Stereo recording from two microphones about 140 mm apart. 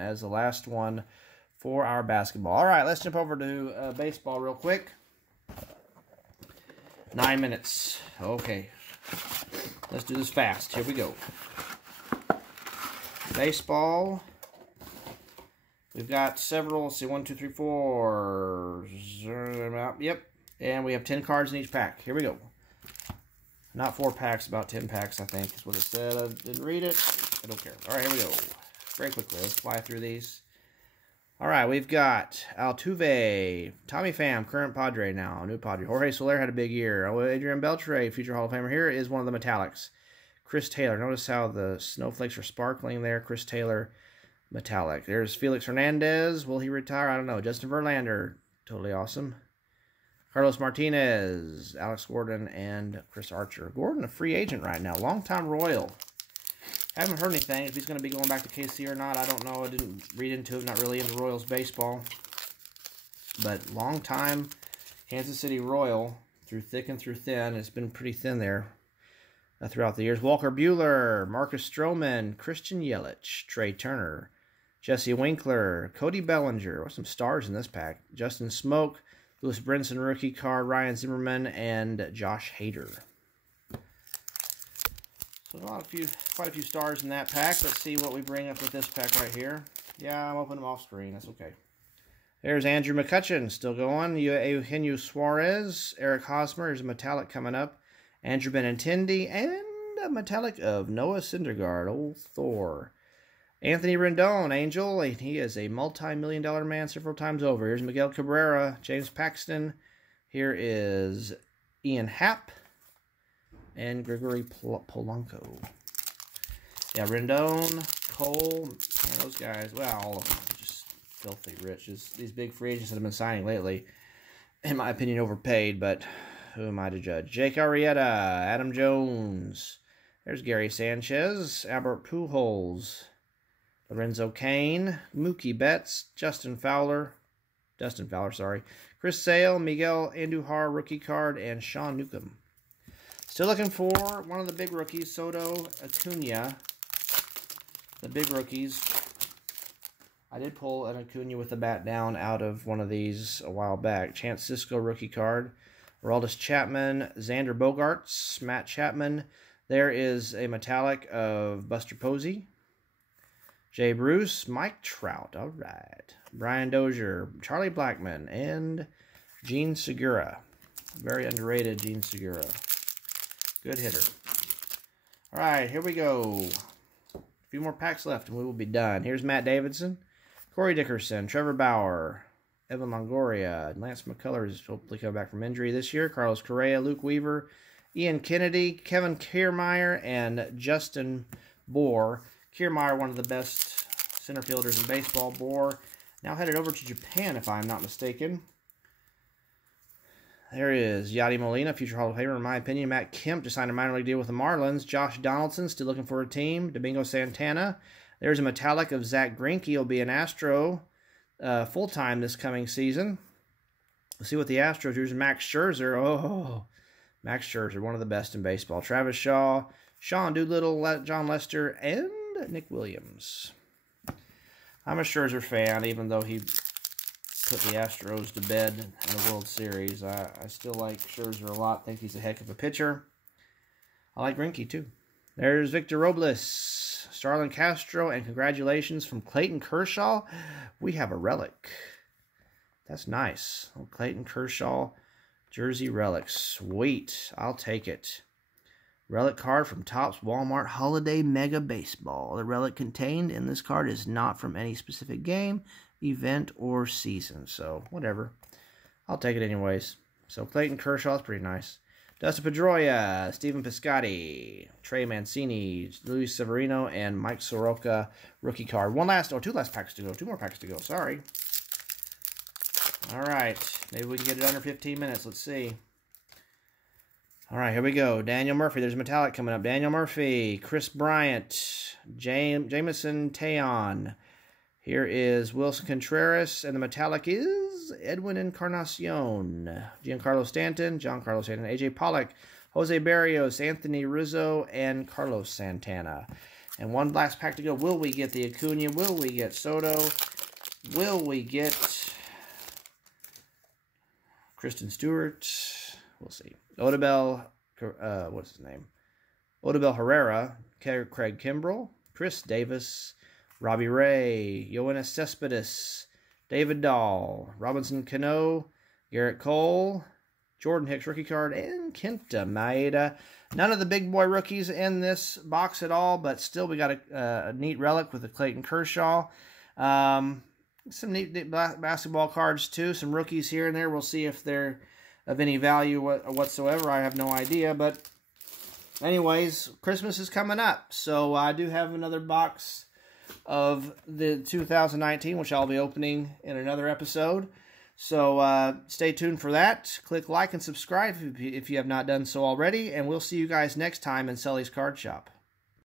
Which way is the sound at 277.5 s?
Centre (ahead or behind).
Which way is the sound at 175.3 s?
15° right (ahead or behind).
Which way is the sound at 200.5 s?
Centre (ahead or behind).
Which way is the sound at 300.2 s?
35° right (ahead or behind).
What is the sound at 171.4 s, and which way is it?
Speech, 15° right (ahead or behind).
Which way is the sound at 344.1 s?
10° left (ahead or behind).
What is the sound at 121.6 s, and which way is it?
Speech, 20° right (ahead or behind).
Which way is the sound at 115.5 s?
15° right (ahead or behind).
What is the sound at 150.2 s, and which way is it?
Speech, 25° right (ahead or behind).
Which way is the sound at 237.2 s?
5° right (ahead or behind).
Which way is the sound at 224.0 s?
15° left (ahead or behind).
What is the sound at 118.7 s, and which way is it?
Speech, 40° right (ahead or behind).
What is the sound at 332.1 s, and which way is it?
Speech, centre (ahead or behind).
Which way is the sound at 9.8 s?
10° right (ahead or behind).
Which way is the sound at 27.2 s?
20° right (ahead or behind).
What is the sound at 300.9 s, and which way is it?
Speech, 10° right (ahead or behind).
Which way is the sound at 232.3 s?
15° right (ahead or behind).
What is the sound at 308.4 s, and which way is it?
Speech, 5° right (ahead or behind).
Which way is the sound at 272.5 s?
25° right (ahead or behind).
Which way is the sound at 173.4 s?
10° right (ahead or behind).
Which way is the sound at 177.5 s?
15° right (ahead or behind).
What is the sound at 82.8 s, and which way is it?
Speech, 15° right (ahead or behind).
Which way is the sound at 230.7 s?
40° right (ahead or behind).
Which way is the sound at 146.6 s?
50° right (ahead or behind).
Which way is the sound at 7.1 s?
5° right (ahead or behind).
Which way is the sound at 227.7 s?
10° right (ahead or behind).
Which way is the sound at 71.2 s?
5° right (ahead or behind).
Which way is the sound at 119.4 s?
10° right (ahead or behind).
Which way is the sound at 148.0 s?
15° right (ahead or behind).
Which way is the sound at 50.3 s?
5° right (ahead or behind).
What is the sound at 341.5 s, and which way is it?
Speech, 20° right (ahead or behind).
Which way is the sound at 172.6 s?
50° right (ahead or behind).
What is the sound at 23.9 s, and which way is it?
Speech, 20° right (ahead or behind).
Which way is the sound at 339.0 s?
30° right (ahead or behind).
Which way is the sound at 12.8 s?
5° right (ahead or behind).